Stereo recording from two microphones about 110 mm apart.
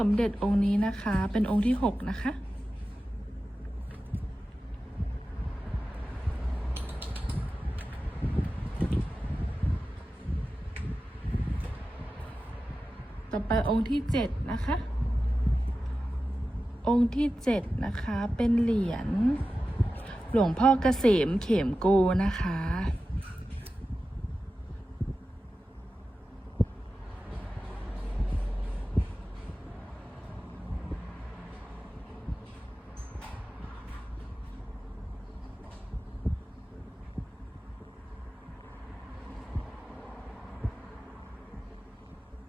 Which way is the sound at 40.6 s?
20° right (ahead or behind).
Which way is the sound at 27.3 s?
10° left (ahead or behind).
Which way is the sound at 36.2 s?
15° right (ahead or behind).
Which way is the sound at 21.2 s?
5° left (ahead or behind).